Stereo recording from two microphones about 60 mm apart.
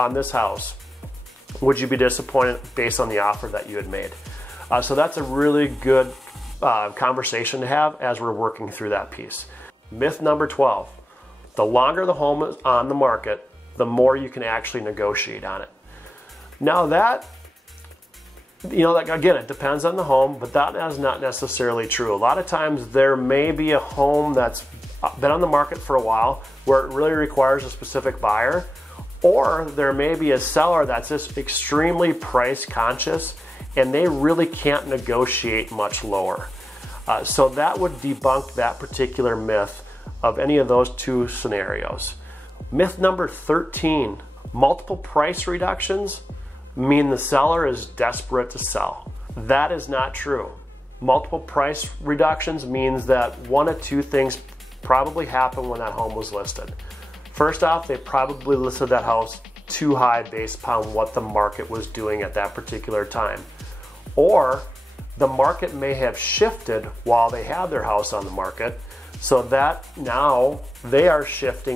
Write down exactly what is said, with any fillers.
on this house, would you be disappointed based on the offer that you had made? Uh, so that's a really good uh, conversation to have as we're working through that piece. Myth number twelve, the longer the home is on the market, the more you can actually negotiate on it. Now that, you know, like again, it depends on the home, but that is not necessarily true. A lot of times there may be a home that's been on the market for a while where it really requires a specific buyer, or there may be a seller that's just extremely price conscious and they really can't negotiate much lower. Uh, so that would debunk that particular myth of any of those two scenarios. Myth number thirteen, multiple price reductions mean the seller is desperate to sell. That is not true. Multiple price reductions means that one of two things probably happened when that home was listed. First off, they probably listed that house too high based upon what the market was doing at that particular time. Or the market may have shifted while they had their house on the market, so that now they are shifting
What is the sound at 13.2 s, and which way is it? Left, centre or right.
Music, left.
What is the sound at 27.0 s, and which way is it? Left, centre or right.
Speech, left.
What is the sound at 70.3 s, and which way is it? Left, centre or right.
Speech, centre.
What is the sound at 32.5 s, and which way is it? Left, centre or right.
Speech, left.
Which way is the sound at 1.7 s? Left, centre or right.
Left.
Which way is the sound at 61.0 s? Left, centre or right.
Left.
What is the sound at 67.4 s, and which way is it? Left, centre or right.
Speech, left.